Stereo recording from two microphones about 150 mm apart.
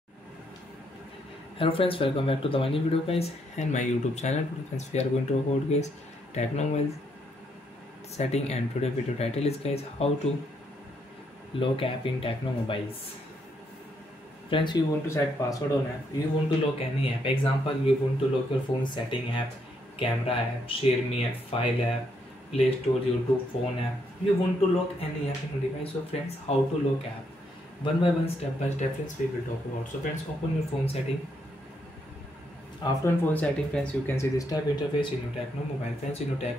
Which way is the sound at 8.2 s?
45° left (ahead or behind).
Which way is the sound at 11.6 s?
35° left (ahead or behind).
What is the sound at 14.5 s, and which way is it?
Speech, 30° left (ahead or behind).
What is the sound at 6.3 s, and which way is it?
Speech, 50° left (ahead or behind).